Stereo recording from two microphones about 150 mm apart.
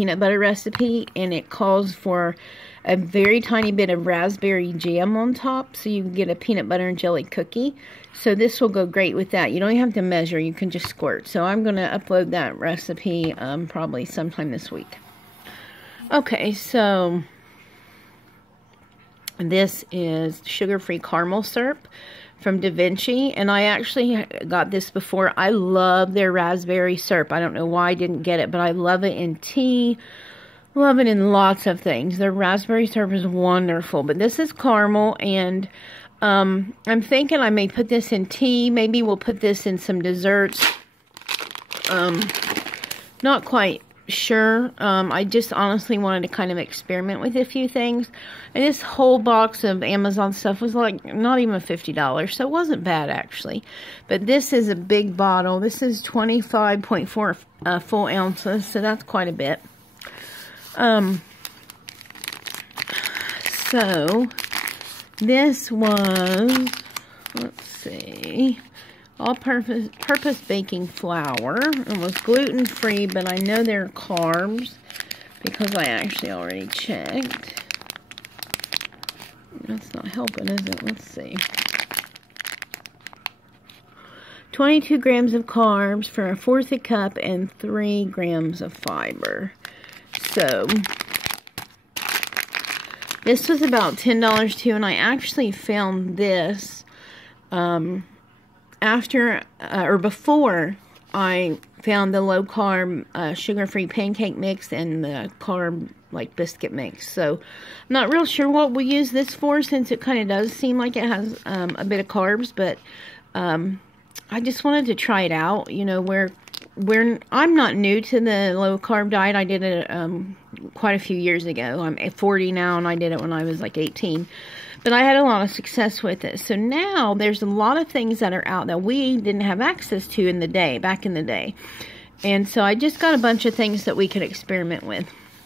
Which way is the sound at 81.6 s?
10° left (ahead or behind).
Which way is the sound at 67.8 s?
10° left (ahead or behind).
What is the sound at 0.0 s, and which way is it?
Speech, centre (ahead or behind).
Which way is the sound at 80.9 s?
Centre (ahead or behind).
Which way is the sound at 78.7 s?
10° left (ahead or behind).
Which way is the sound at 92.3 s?
15° left (ahead or behind).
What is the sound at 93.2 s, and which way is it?
Speech, 5° left (ahead or behind).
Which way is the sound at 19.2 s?
5° left (ahead or behind).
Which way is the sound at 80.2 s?
15° left (ahead or behind).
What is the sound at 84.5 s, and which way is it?
Speech, 10° left (ahead or behind).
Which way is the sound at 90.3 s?
10° left (ahead or behind).